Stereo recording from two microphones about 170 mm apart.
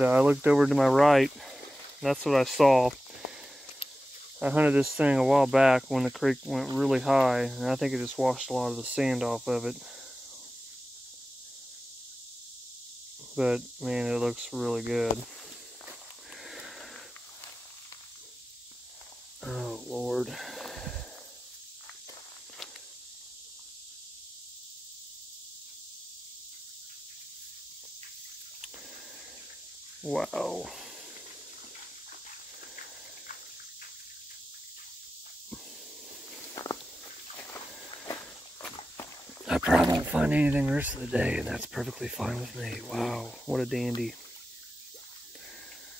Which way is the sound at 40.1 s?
5° right (ahead or behind).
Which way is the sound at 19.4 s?
Centre (ahead or behind).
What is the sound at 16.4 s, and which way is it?
Sniff, centre (ahead or behind).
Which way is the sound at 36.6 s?
15° left (ahead or behind).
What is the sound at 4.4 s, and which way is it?
Speech, 10° right (ahead or behind).